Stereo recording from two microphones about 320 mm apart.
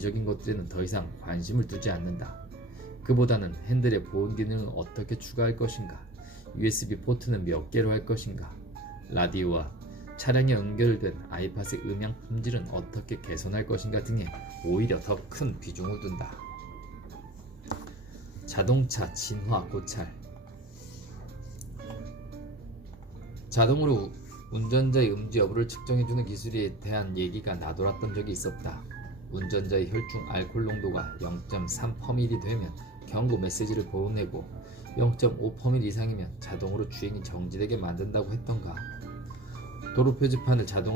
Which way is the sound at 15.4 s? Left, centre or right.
Left.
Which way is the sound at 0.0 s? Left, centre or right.
Left.